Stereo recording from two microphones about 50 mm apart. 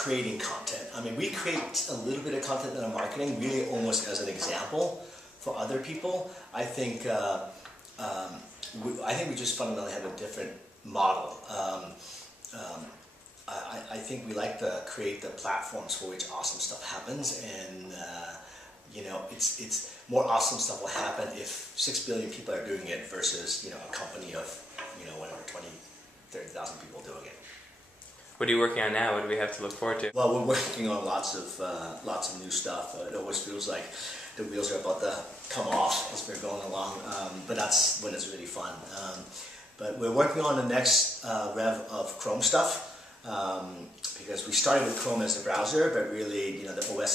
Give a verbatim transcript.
creating content. I mean, we create a little bit of content in our marketing, really almost as an example for other people. I think uh, um, we, I think we just fundamentally have a different model. Um, um, I, I think we like to create the platforms for which awesome stuff happens, and uh, you know, it's it's more awesome stuff will happen if six billion people are doing it versus, you know, a company of, you know, whatever, twenty, thirty thousand people doing it. What are you working on now? What do we have to look forward to? Well, we're working on lots of uh, lots of new stuff. Uh, it always feels like the wheels are about to come off as we're going along, um, but that's when it's really fun. Um, but we're working on the next uh, rev of Chrome stuff, um, because we started with Chrome as a browser, but really, you know, the O S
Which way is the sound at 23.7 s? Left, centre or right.
Centre.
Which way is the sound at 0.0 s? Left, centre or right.
Centre.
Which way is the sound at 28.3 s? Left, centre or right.
Centre.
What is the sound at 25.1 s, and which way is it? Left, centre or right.
Tick-tock, centre.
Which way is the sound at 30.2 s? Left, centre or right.
Centre.